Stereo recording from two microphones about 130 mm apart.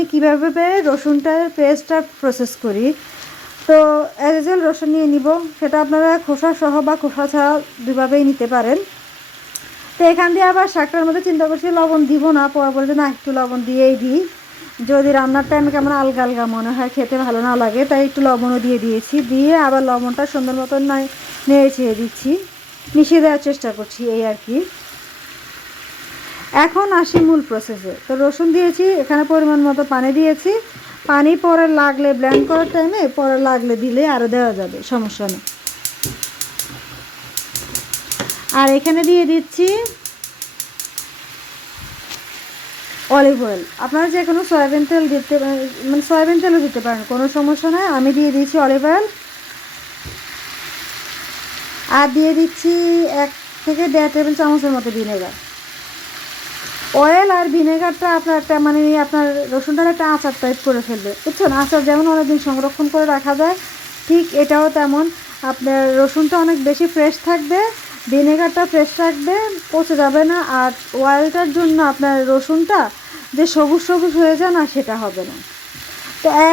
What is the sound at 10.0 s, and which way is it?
Speech, 15° left (ahead or behind).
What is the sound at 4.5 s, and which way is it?
Speech, 5° left (ahead or behind).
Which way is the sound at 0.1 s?
5° left (ahead or behind).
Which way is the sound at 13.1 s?
15° left (ahead or behind).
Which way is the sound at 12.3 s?
25° left (ahead or behind).